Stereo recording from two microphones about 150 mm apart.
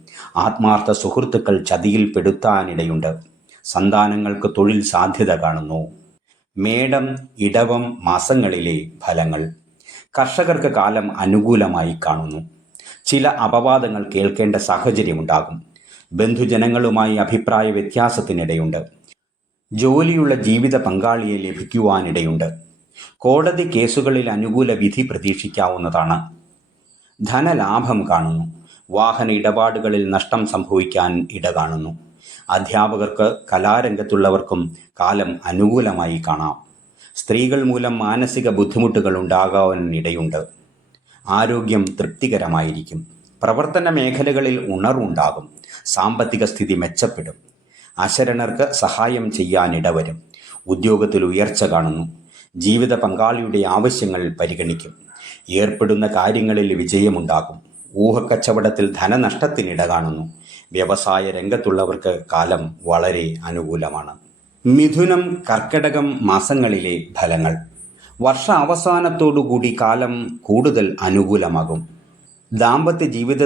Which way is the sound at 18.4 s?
25° right (ahead or behind).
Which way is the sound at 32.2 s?
25° right (ahead or behind).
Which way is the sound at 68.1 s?
20° right (ahead or behind).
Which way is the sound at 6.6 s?
20° right (ahead or behind).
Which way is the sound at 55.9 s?
20° right (ahead or behind).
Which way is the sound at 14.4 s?
20° right (ahead or behind).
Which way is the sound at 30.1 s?
15° right (ahead or behind).